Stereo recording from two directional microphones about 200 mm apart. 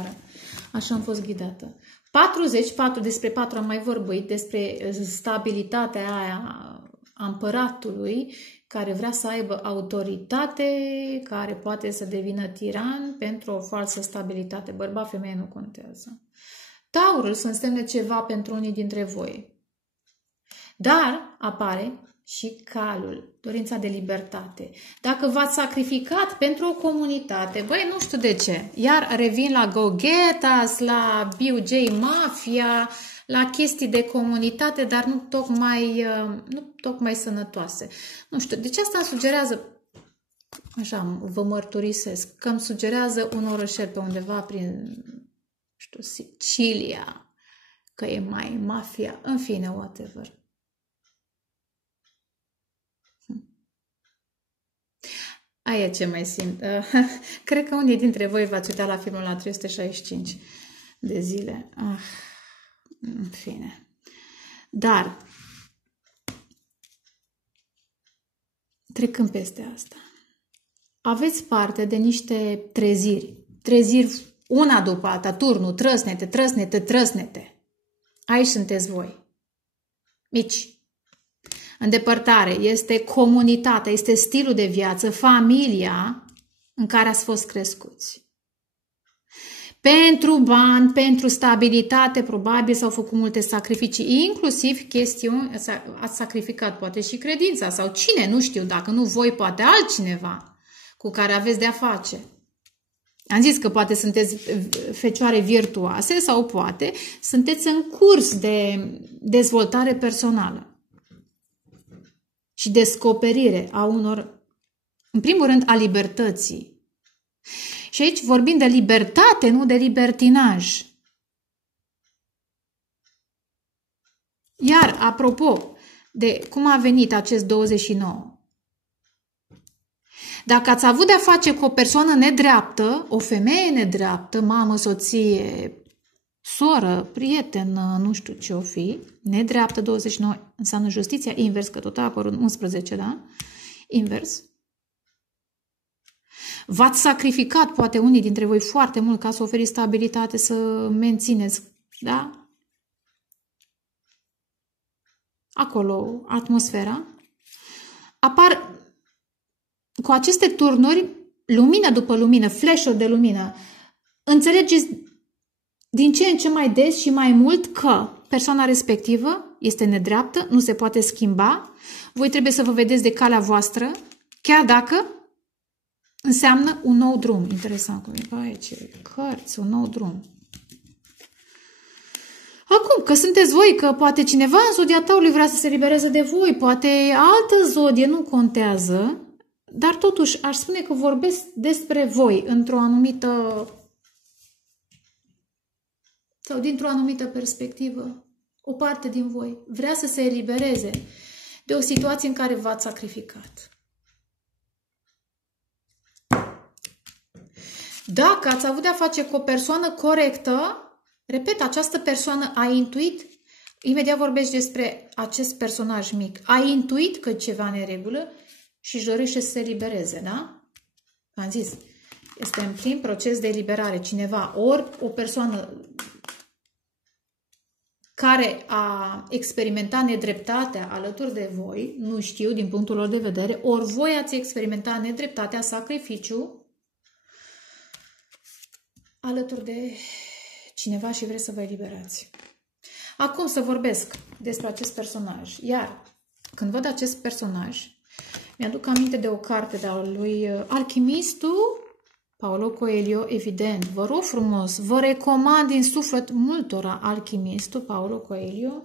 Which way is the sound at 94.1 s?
45° right (ahead or behind).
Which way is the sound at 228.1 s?
45° right (ahead or behind).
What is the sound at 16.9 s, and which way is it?
Speech, 35° right (ahead or behind).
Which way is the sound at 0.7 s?
20° right (ahead or behind).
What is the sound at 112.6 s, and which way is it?
Speech, 35° right (ahead or behind).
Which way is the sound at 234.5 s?
50° right (ahead or behind).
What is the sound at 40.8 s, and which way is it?
Speech, 50° right (ahead or behind).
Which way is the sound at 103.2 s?
45° right (ahead or behind).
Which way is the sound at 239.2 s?
45° right (ahead or behind).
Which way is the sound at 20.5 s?
35° right (ahead or behind).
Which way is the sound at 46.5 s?
50° right (ahead or behind).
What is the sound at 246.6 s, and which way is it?
A woman's voice, 50° right (ahead or behind).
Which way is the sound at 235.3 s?
45° right (ahead or behind).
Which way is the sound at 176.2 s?
40° right (ahead or behind).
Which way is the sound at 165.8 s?
35° right (ahead or behind).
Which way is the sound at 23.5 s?
35° right (ahead or behind).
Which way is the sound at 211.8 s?
45° right (ahead or behind).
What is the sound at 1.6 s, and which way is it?
Speech, 35° right (ahead or behind).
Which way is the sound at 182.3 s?
40° right (ahead or behind).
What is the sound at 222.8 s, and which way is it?
A woman's voice, 40° right (ahead or behind).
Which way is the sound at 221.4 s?
45° right (ahead or behind).